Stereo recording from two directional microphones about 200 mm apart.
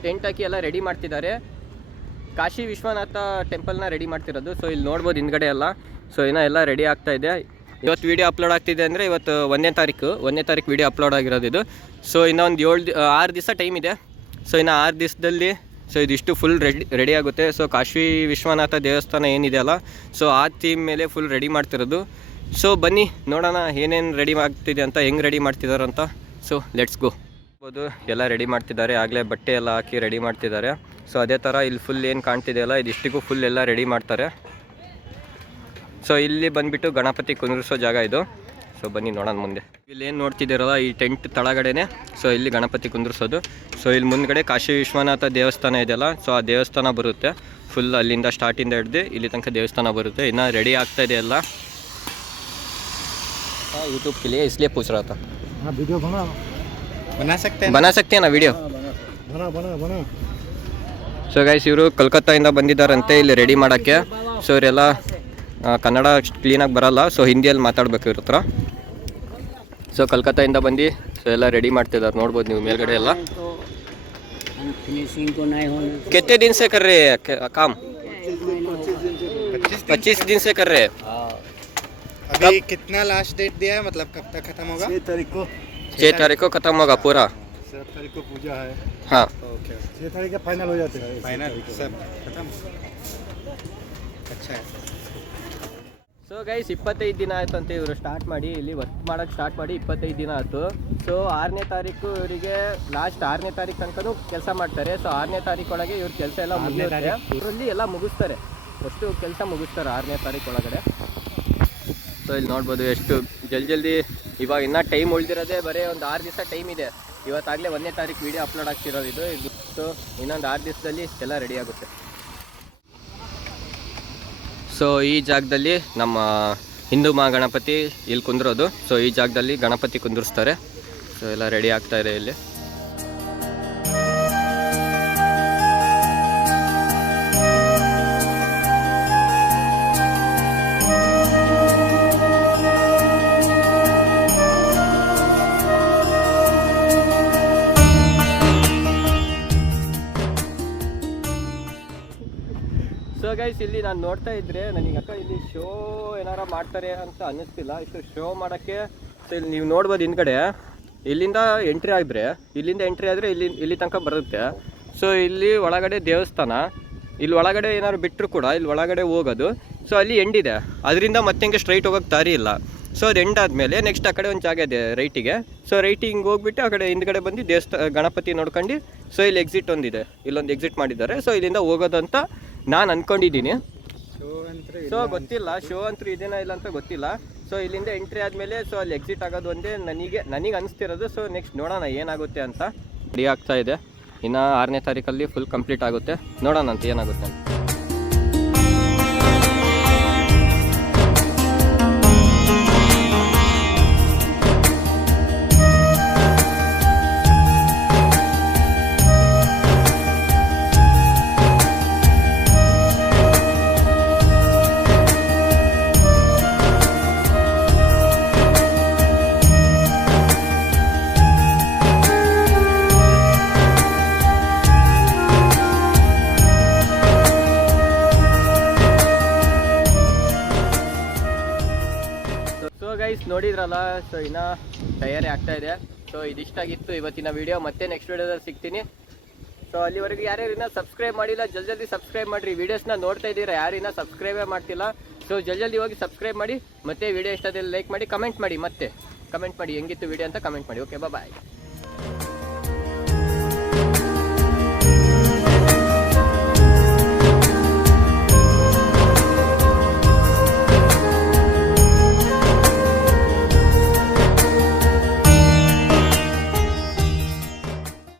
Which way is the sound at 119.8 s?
10° left (ahead or behind).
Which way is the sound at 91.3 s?
35° left (ahead or behind).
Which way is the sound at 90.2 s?
20° right (ahead or behind).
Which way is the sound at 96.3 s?
Centre (ahead or behind).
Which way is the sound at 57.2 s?
45° left (ahead or behind).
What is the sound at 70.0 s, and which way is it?
Speech, centre (ahead or behind).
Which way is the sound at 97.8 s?
15° left (ahead or behind).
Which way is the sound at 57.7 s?
5° left (ahead or behind).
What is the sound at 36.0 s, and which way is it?
Speech, 10° left (ahead or behind).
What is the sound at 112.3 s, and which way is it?
Speech, 5° left (ahead or behind).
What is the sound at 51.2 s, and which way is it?
Speech, 10° right (ahead or behind).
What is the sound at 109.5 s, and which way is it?
Speech, 5° right (ahead or behind).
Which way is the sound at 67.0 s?
5° left (ahead or behind).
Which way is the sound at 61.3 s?
5° left (ahead or behind).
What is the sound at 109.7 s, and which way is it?
Speech, 15° left (ahead or behind).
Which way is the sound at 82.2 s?
40° left (ahead or behind).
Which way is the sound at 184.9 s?
5° left (ahead or behind).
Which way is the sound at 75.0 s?
50° left (ahead or behind).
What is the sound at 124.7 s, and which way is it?
Speech, centre (ahead or behind).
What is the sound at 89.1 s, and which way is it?
Speech, centre (ahead or behind).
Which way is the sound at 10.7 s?
Centre (ahead or behind).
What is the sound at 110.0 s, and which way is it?
Speech, centre (ahead or behind).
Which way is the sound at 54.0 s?
10° left (ahead or behind).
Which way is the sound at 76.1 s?
10° left (ahead or behind).